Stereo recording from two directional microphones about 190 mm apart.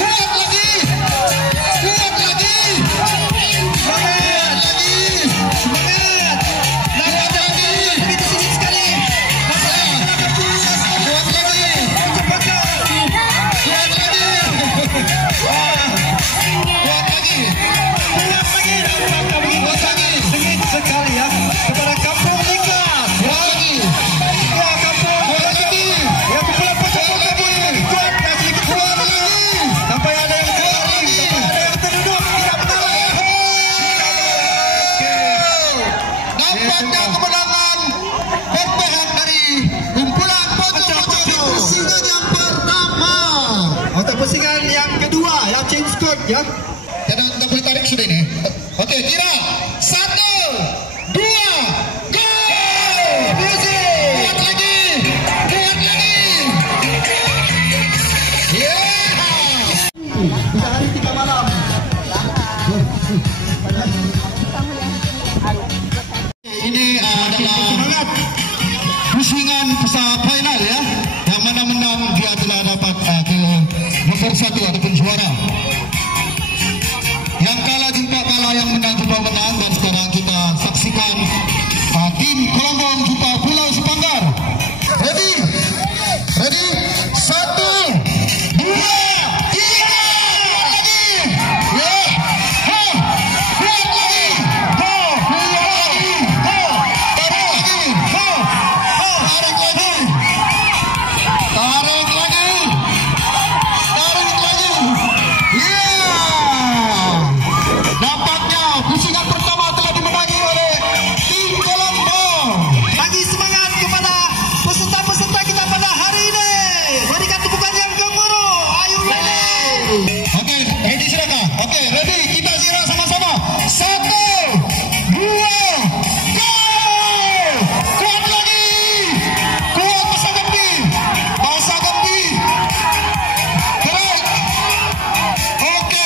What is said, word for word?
Ya, jangan tak boleh tarik sudah ini. Oke, kira satu, dua, go! Kuat lagi, kuat lagi. Yeah. Bisa hari tiga malam. Ini adalah pusingan pesawat final ya. Yang mana menang dia telah dapat uh, ke nomor satu ataupun juara. Yang kalah jumpa kalah, yang menang jumpa menang. Dan sekarang kita saksikan uh, tim Kelompok jumpa Pulau Sepanggar. Ready? Ready? Satu, dua, tiga, lagi. Ya, ha, kuat lagi, ha, kuat lagi, ha, tarik lagi, ha, ha, tarik lagi, tarik lagi, tarik lagi. Yeah. Nampaknya pusingan pertama telah dimenangi oleh tim Kelompok. Bagi semangat kepada peserta-peserta kita pada hari ini. Berikan tepukan yang gemuruh. Ayo ready. Oke, ready silakan. Oke, ready. Kita zira sama-sama. Satu, dua, go! Kuat lagi. Kuat Masa Gempi. Masa Gempi. Gerak. Oke.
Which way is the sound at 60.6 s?
25° left (ahead or behind).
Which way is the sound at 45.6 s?
35° left (ahead or behind).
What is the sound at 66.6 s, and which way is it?
Music, 40° left (ahead or behind).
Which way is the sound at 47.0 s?
50° left (ahead or behind).